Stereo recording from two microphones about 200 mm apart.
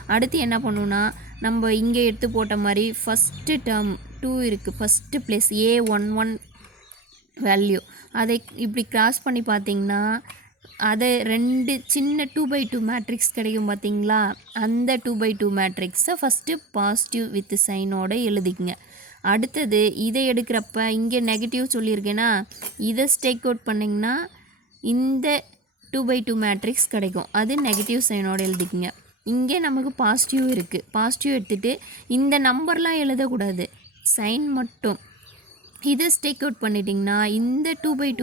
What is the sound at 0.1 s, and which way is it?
Speech, 45° right (ahead or behind).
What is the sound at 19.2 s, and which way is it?
A woman's voice, 45° right (ahead or behind).